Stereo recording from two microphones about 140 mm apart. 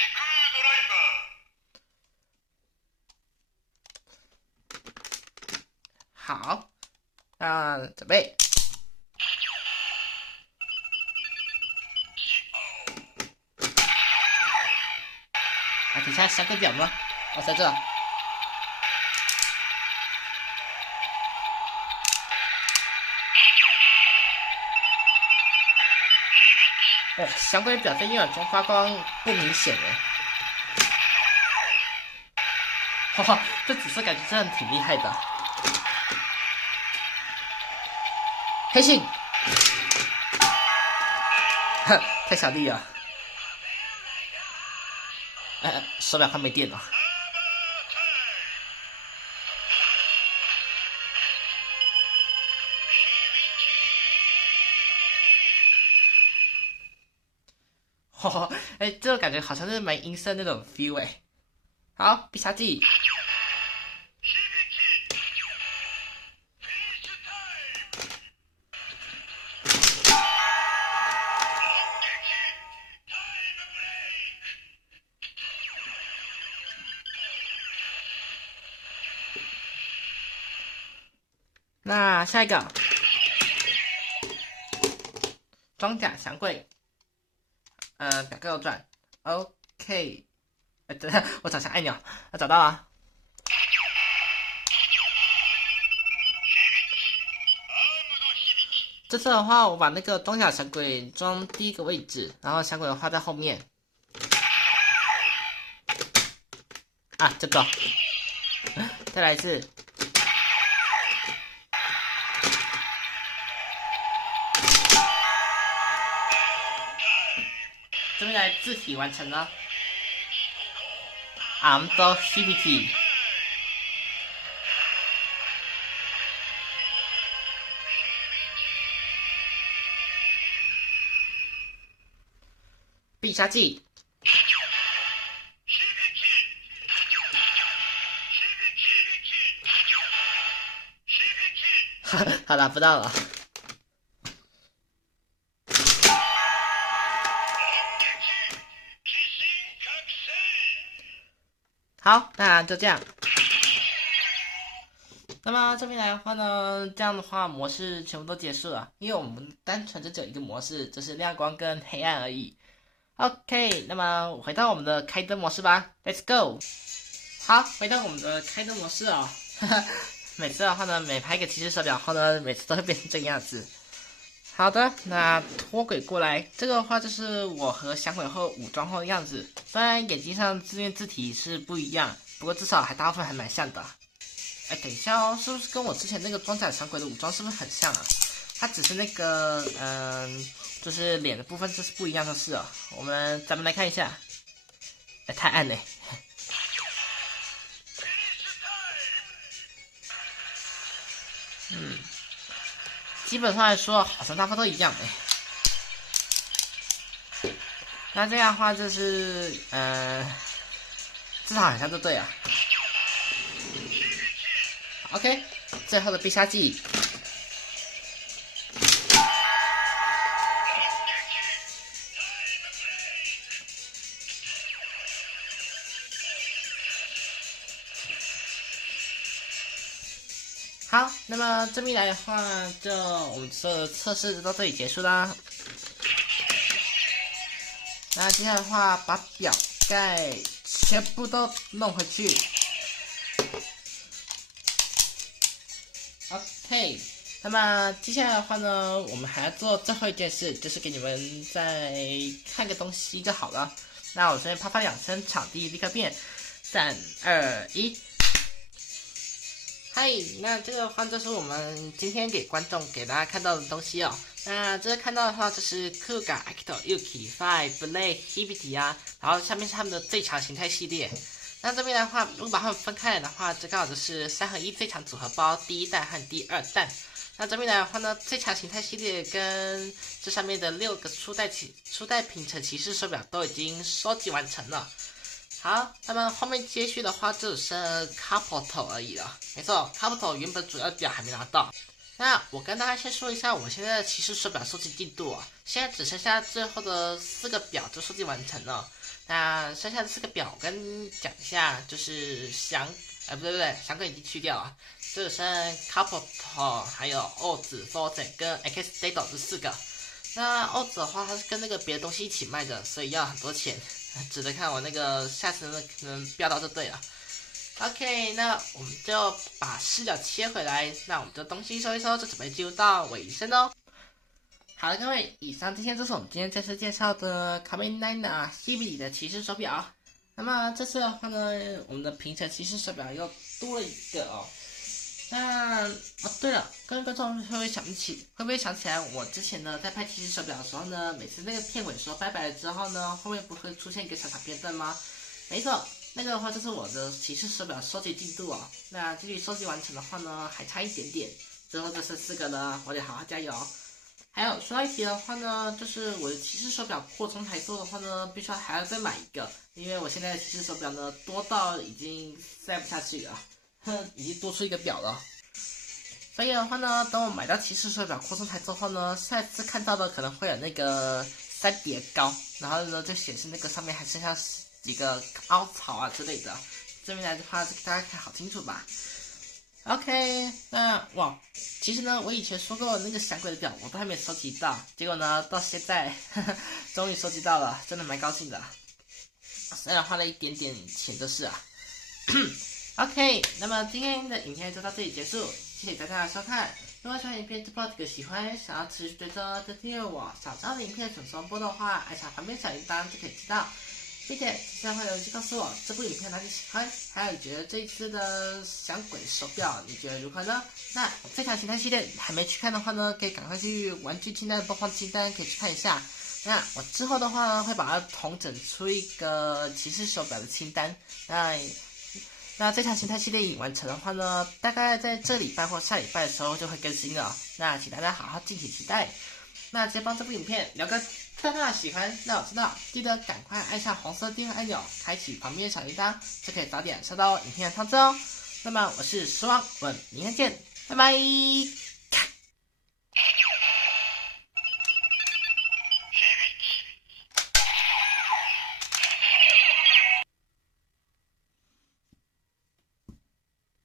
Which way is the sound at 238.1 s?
30° left (ahead or behind).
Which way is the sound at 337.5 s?
Centre (ahead or behind).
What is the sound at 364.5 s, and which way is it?
Speech, 30° left (ahead or behind).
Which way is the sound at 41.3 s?
Centre (ahead or behind).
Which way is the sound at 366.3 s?
15° left (ahead or behind).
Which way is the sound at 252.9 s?
25° left (ahead or behind).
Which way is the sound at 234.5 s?
15° left (ahead or behind).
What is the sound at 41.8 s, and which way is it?
Speech, 20° left (ahead or behind).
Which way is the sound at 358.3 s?
15° left (ahead or behind).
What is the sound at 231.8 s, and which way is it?
Speech, 35° left (ahead or behind).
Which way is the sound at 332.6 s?
45° left (ahead or behind).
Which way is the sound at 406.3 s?
20° left (ahead or behind).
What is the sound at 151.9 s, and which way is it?
Speech, 15° left (ahead or behind).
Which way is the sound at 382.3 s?
30° left (ahead or behind).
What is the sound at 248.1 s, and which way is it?
Speech, 60° left (ahead or behind).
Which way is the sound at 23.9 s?
10° left (ahead or behind).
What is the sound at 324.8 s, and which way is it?
Speech, 15° left (ahead or behind).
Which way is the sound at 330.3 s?
25° left (ahead or behind).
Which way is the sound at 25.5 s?
5° left (ahead or behind).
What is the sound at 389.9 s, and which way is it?
Speech, 25° left (ahead or behind).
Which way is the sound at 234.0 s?
30° left (ahead or behind).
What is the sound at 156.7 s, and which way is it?
Speech, 20° left (ahead or behind).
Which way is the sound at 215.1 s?
35° left (ahead or behind).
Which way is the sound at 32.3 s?
15° left (ahead or behind).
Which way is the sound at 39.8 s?
5° left (ahead or behind).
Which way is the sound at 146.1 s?
20° left (ahead or behind).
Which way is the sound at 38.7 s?
20° left (ahead or behind).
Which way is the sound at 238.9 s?
25° left (ahead or behind).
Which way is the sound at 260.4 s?
40° left (ahead or behind).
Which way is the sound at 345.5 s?
15° left (ahead or behind).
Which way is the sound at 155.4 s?
50° left (ahead or behind).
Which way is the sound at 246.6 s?
35° left (ahead or behind).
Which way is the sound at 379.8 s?
15° left (ahead or behind).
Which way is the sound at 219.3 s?
15° left (ahead or behind).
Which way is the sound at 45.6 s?
30° left (ahead or behind).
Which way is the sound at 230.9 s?
15° left (ahead or behind).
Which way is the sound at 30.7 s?
15° left (ahead or behind).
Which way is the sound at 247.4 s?
15° left (ahead or behind).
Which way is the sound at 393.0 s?
5° left (ahead or behind).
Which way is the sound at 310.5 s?
5° right (ahead or behind).